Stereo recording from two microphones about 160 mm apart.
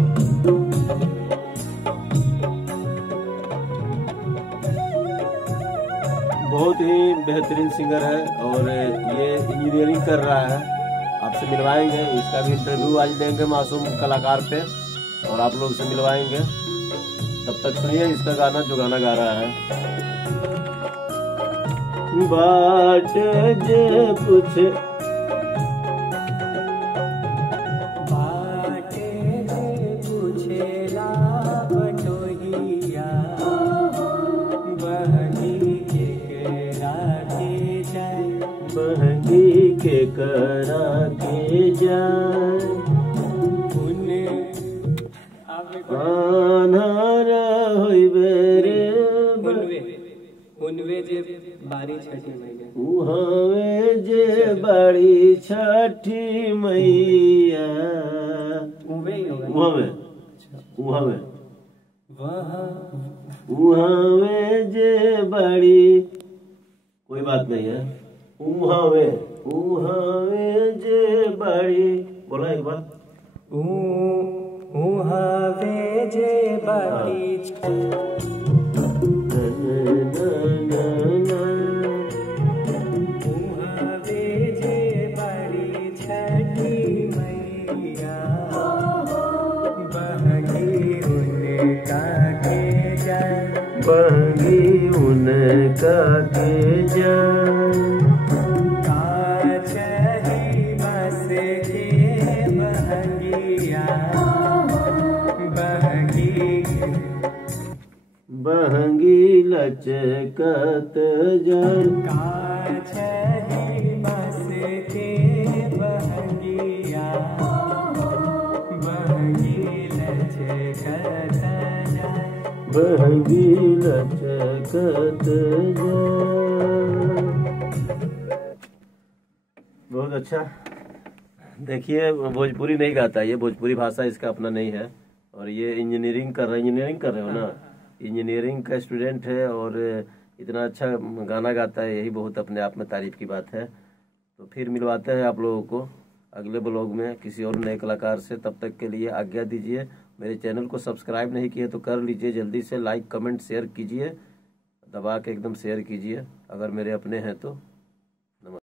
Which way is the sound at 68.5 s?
35° right (ahead or behind).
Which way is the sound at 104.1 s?
60° left (ahead or behind).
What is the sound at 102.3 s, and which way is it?
Music, 55° left (ahead or behind).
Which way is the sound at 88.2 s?
50° left (ahead or behind).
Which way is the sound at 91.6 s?
75° left (ahead or behind).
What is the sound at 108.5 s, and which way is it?
Mantra, 40° right (ahead or behind).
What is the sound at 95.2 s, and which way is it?
Music, 25° right (ahead or behind).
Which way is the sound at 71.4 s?
20° right (ahead or behind).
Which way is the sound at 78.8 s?
50° left (ahead or behind).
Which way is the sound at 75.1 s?
45° left (ahead or behind).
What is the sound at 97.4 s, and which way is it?
Music, 60° left (ahead or behind).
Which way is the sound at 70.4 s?
30° right (ahead or behind).